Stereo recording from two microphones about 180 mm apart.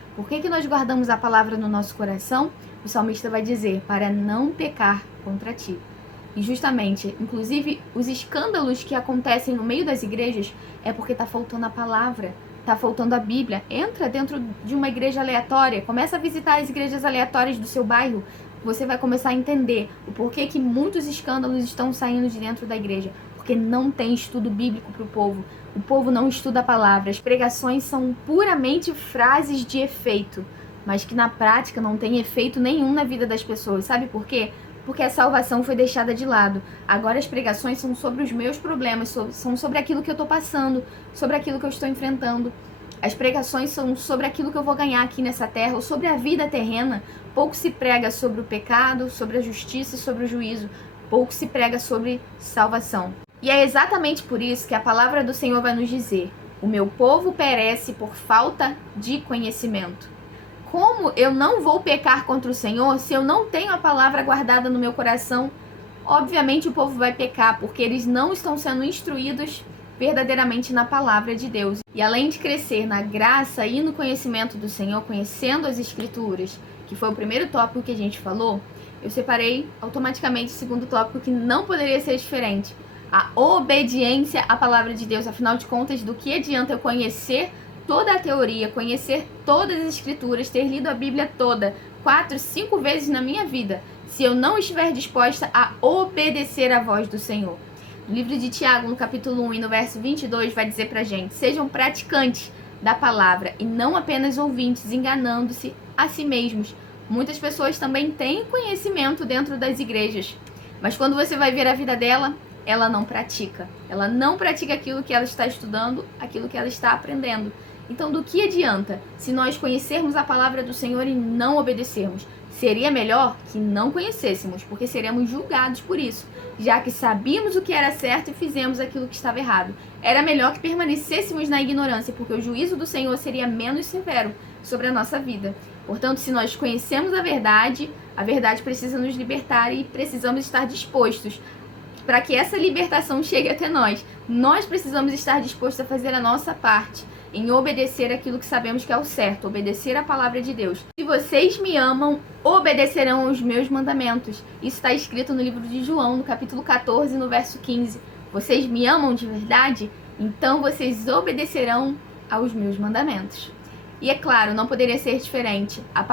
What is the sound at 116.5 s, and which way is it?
A woman's voice, 5° right (ahead or behind).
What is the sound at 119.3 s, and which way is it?
A woman's voice, 10° right (ahead or behind).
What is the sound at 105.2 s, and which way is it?
A woman's voice, 30° right (ahead or behind).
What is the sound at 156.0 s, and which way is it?
A woman's voice, 30° right (ahead or behind).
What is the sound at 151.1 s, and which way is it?
A woman's voice, 5° right (ahead or behind).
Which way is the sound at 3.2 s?
20° right (ahead or behind).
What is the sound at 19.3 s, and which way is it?
A woman's voice, 5° right (ahead or behind).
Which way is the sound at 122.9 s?
5° right (ahead or behind).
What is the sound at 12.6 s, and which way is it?
A woman's voice, 30° right (ahead or behind).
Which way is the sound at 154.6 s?
Centre (ahead or behind).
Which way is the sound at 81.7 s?
5° right (ahead or behind).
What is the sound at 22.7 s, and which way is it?
A woman's voice, 5° right (ahead or behind).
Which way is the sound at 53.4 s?
5° right (ahead or behind).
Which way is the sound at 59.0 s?
5° right (ahead or behind).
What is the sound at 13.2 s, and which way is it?
A woman's voice, centre (ahead or behind).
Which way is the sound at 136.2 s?
5° right (ahead or behind).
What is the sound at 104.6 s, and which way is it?
A woman's voice, 5° right (ahead or behind).